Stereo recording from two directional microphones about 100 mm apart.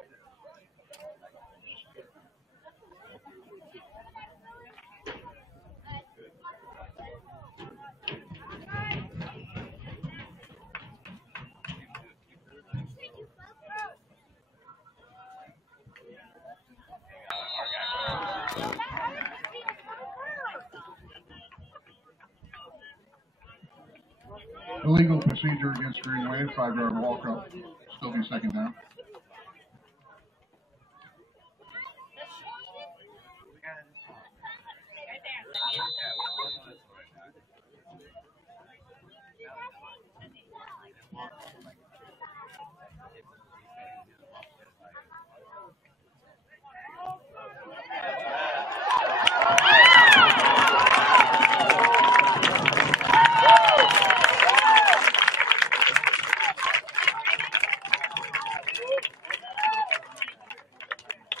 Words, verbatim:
Illegal procedure against Green Wave, five-yard walk-up, still be second down.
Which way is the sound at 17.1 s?
Centre (ahead or behind).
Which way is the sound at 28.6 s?
Centre (ahead or behind).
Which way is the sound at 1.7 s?
50° right (ahead or behind).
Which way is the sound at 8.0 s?
40° right (ahead or behind).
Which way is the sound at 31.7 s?
40° right (ahead or behind).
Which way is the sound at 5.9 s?
45° right (ahead or behind).